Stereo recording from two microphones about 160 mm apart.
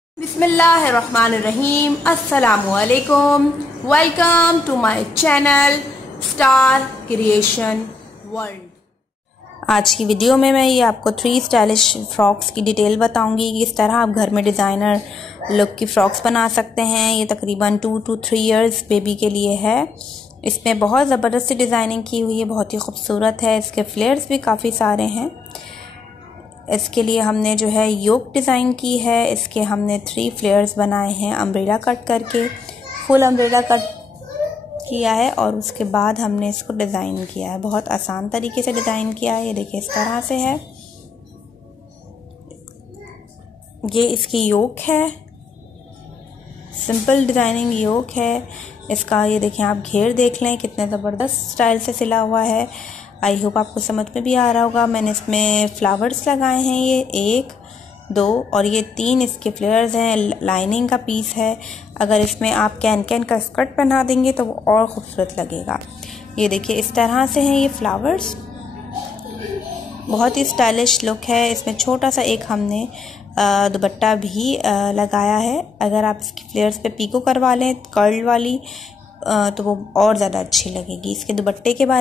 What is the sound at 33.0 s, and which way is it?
A child's voice, 15° right (ahead or behind).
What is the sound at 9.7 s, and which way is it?
A woman's voice, centre (ahead or behind).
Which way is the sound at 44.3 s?
Centre (ahead or behind).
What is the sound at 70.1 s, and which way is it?
Speech, centre (ahead or behind).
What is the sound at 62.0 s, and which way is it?
Speech, centre (ahead or behind).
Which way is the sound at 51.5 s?
5° left (ahead or behind).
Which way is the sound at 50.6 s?
5° right (ahead or behind).